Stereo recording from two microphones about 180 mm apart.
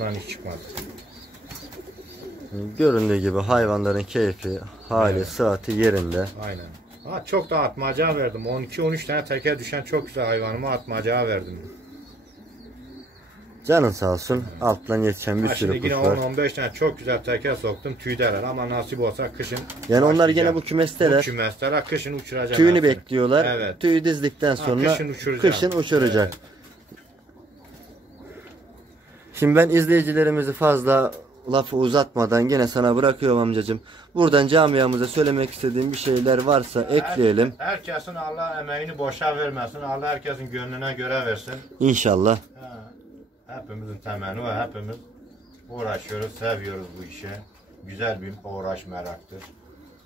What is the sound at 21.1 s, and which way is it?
Speech, 65° right (ahead or behind).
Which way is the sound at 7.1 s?
65° right (ahead or behind).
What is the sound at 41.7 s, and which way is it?
Speech, 45° right (ahead or behind).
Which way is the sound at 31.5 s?
30° right (ahead or behind).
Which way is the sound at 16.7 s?
65° right (ahead or behind).